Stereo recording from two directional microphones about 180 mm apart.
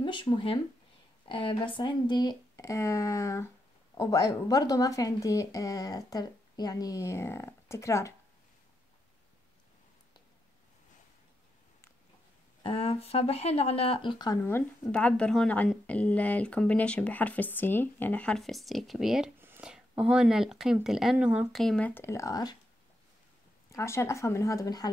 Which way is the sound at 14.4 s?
10° left (ahead or behind).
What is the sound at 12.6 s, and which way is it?
Speech, 30° left (ahead or behind).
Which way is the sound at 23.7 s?
15° left (ahead or behind).